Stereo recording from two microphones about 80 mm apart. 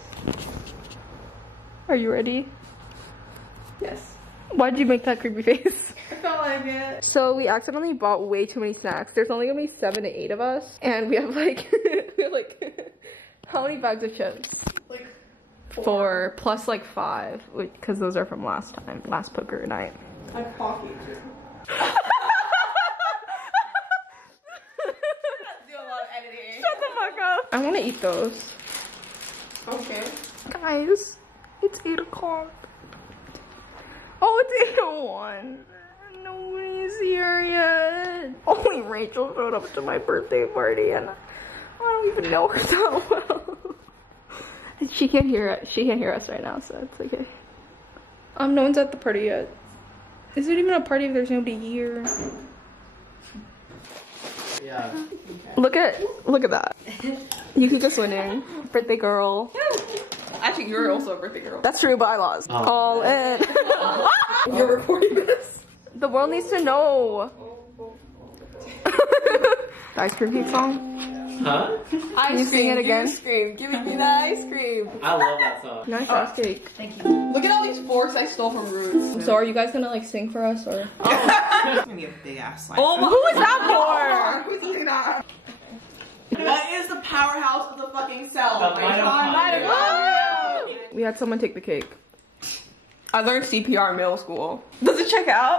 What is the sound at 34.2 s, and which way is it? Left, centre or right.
A woman's voice, left.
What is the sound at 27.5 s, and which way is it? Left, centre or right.
Speech, centre.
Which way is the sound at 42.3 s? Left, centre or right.
Left.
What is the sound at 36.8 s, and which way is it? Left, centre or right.
Speech, left.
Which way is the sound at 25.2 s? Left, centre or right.
Centre.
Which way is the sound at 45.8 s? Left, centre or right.
Left.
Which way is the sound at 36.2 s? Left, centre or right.
Left.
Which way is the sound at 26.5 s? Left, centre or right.
Left.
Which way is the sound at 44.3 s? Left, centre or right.
Left.